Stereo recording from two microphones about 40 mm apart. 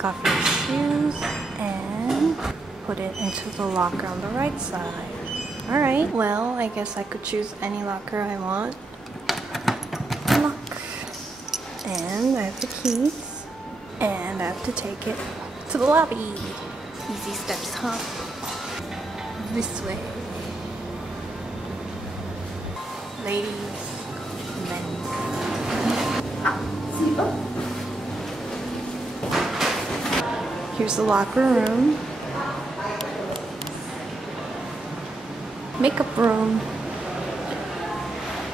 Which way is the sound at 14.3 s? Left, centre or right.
Right.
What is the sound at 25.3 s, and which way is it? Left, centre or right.
Train, centre.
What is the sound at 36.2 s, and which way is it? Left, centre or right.
Speech, right.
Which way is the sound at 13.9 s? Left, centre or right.
Right.